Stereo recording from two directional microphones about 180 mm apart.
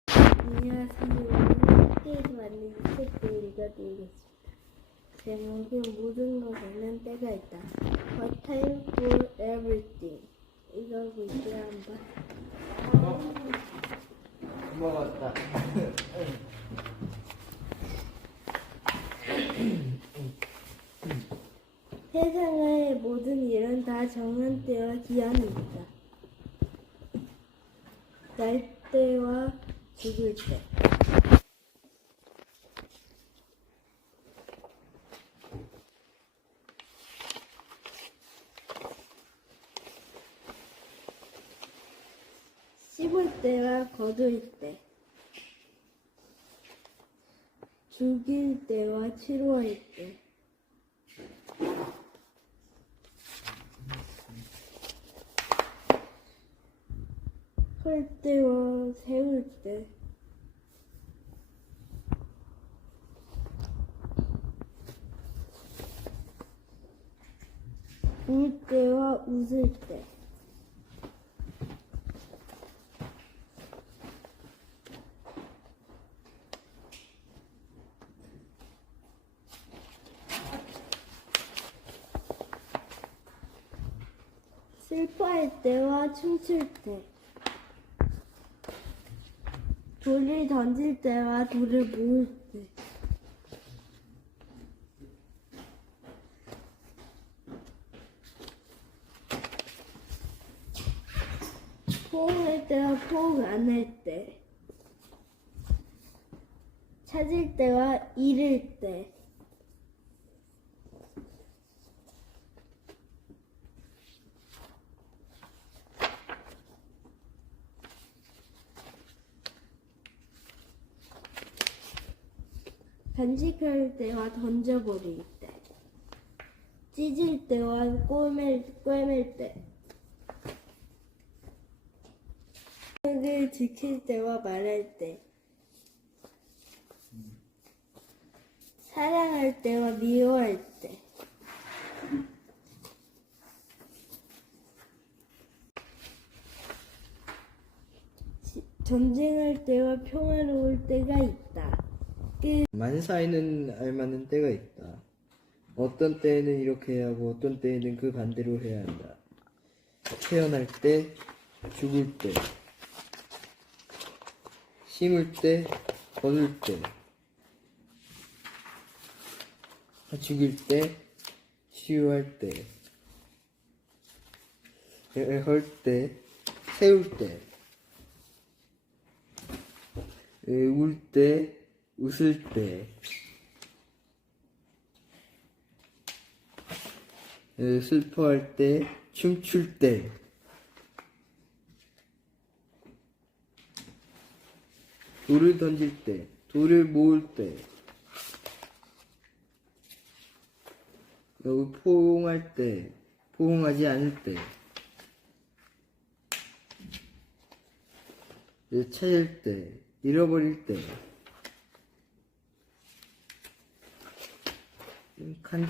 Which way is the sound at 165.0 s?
5° right (ahead or behind).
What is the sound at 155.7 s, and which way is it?
Speech, 5° right (ahead or behind).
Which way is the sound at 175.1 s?
10° right (ahead or behind).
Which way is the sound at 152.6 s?
Centre (ahead or behind).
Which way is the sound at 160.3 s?
Centre (ahead or behind).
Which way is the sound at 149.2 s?
15° right (ahead or behind).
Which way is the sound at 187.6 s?
5° right (ahead or behind).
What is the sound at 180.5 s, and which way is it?
Speech, 15° right (ahead or behind).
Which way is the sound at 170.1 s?
10° right (ahead or behind).